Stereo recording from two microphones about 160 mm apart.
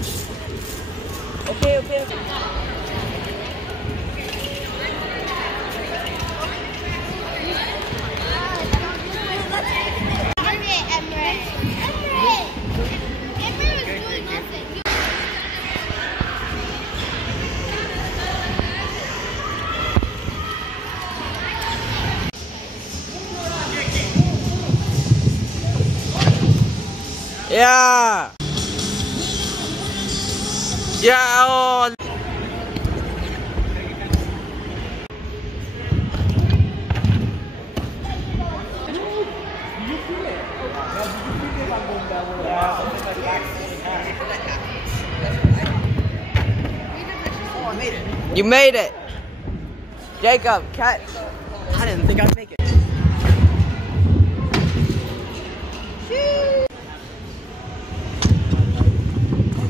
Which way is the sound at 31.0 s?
Centre (ahead or behind).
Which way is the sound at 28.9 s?
25° right (ahead or behind).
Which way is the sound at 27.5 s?
5° left (ahead or behind).